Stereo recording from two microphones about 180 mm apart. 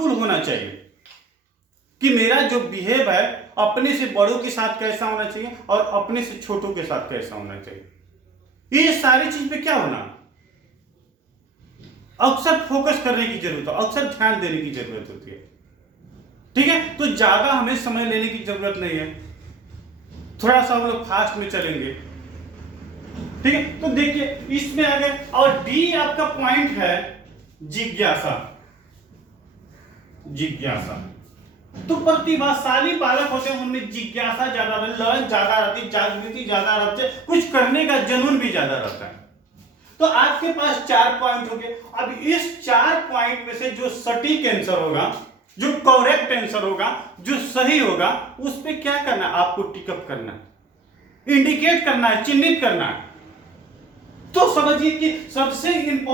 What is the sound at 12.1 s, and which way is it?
Speech, 20° right (ahead or behind).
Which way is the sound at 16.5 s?
20° right (ahead or behind).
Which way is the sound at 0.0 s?
20° right (ahead or behind).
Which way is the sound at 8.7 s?
15° right (ahead or behind).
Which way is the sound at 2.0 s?
20° right (ahead or behind).